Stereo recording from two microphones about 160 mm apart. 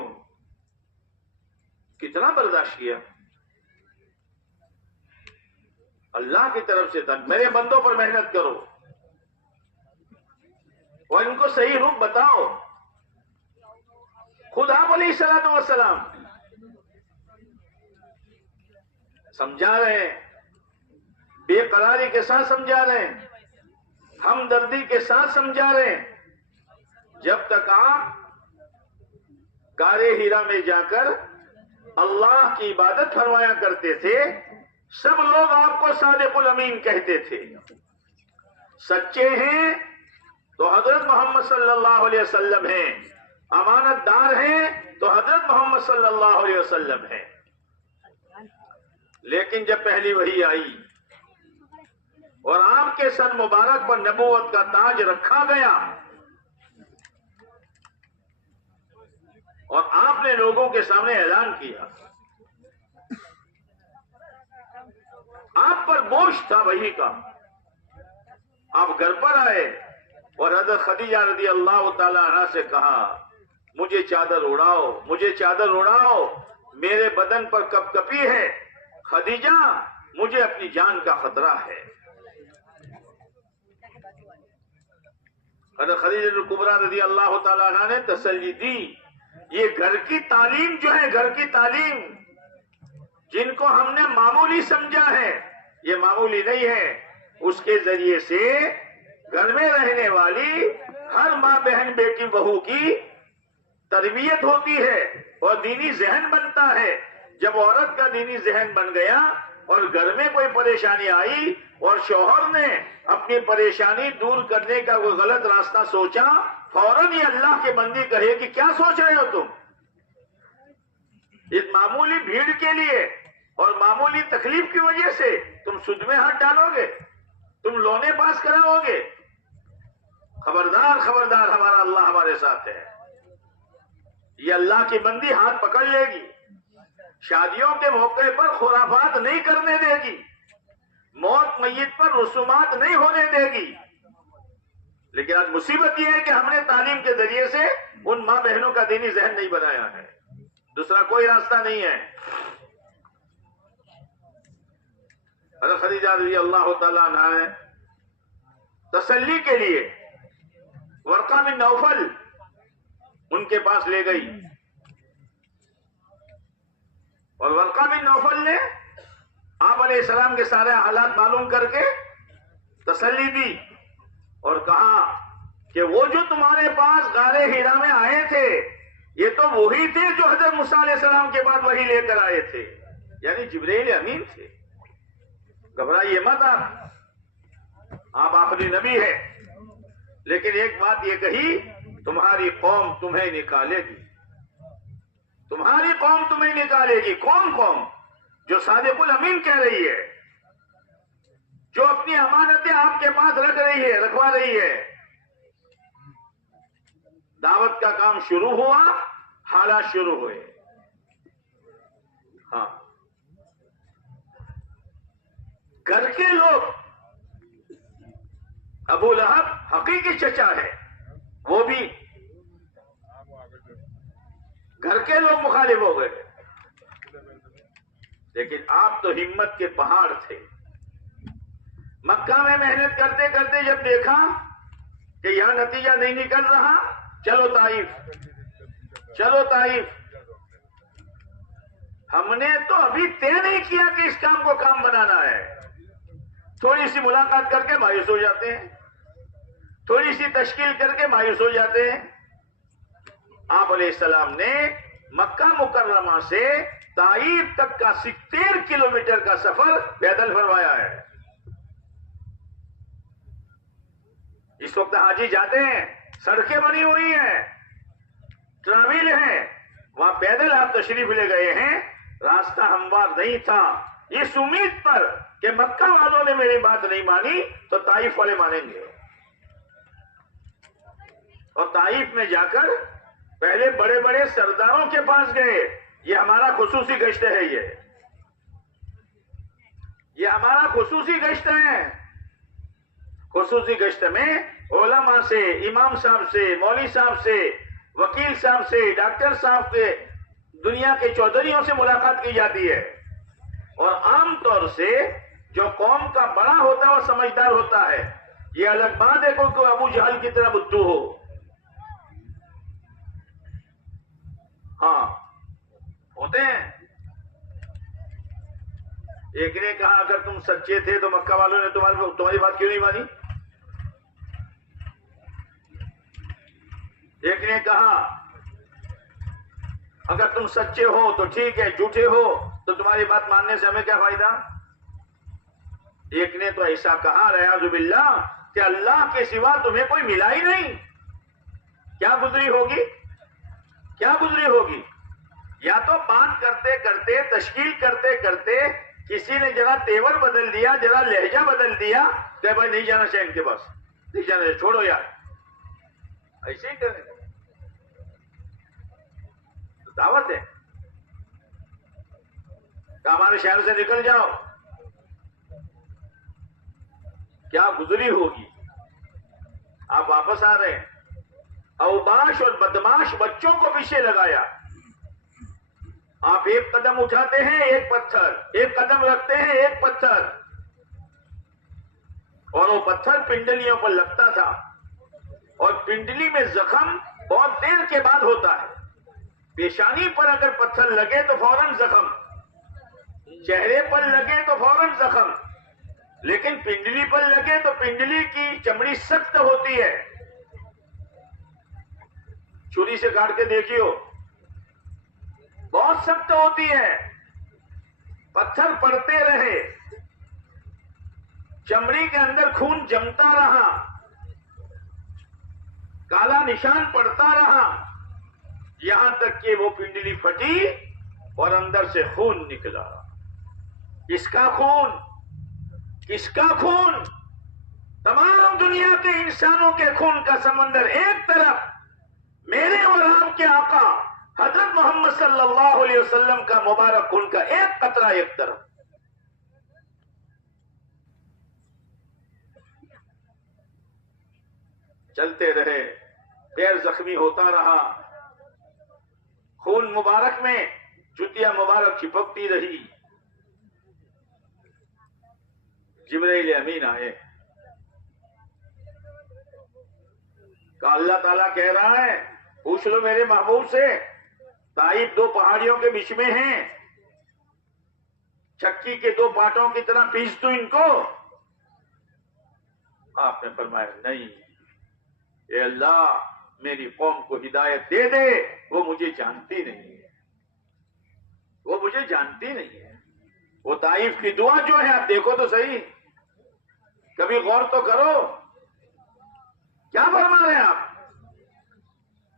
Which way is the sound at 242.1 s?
60° right (ahead or behind).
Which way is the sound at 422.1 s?
60° right (ahead or behind).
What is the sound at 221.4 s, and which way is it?
A man's voice, 55° right (ahead or behind).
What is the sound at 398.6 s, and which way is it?
A man's voice, 60° right (ahead or behind).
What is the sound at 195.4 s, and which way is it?
A man's voice, 60° right (ahead or behind).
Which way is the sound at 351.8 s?
60° right (ahead or behind).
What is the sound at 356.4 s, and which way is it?
Speech, 60° right (ahead or behind).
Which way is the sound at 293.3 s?
60° right (ahead or behind).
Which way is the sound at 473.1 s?
55° right (ahead or behind).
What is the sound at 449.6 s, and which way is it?
A man's voice, 60° right (ahead or behind).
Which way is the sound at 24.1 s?
60° right (ahead or behind).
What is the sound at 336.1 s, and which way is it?
A man's voice, 60° right (ahead or behind).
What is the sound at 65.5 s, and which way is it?
A man's voice, 60° right (ahead or behind).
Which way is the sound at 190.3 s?
60° right (ahead or behind).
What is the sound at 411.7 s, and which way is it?
A man's voice, 60° right (ahead or behind).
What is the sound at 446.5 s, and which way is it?
A man's voice, 60° right (ahead or behind).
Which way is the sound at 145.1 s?
60° right (ahead or behind).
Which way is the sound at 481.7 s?
60° right (ahead or behind).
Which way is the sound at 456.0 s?
60° right (ahead or behind).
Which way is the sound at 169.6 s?
60° right (ahead or behind).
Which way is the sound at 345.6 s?
60° right (ahead or behind).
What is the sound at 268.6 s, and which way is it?
A man's voice, 60° right (ahead or behind).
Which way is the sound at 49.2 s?
60° right (ahead or behind).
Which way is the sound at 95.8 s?
60° right (ahead or behind).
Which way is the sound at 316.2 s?
60° right (ahead or behind).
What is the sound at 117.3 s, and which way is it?
A man's voice, 60° right (ahead or behind).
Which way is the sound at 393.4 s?
60° right (ahead or behind).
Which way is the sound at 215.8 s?
60° right (ahead or behind).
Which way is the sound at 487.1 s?
60° right (ahead or behind).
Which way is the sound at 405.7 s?
60° right (ahead or behind).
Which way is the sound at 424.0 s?
60° right (ahead or behind).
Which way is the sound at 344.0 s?
60° right (ahead or behind).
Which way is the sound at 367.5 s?
60° right (ahead or behind).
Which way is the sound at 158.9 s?
60° right (ahead or behind).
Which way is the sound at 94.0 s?
60° right (ahead or behind).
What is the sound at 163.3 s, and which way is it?
A man's voice, 60° right (ahead or behind).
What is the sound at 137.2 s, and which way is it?
A man's voice, 60° right (ahead or behind).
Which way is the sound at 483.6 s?
60° right (ahead or behind).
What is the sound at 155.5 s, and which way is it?
A man's voice, 60° right (ahead or behind).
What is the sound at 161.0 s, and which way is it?
A man's voice, 60° right (ahead or behind).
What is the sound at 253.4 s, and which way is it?
A man's voice, 60° right (ahead or behind).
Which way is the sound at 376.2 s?
60° right (ahead or behind).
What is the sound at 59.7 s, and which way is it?
A man's voice, 60° right (ahead or behind).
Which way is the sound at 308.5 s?
60° right (ahead or behind).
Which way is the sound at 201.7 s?
60° right (ahead or behind).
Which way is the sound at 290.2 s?
55° right (ahead or behind).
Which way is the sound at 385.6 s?
60° right (ahead or behind).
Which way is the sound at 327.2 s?
60° right (ahead or behind).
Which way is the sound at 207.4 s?
60° right (ahead or behind).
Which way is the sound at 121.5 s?
60° right (ahead or behind).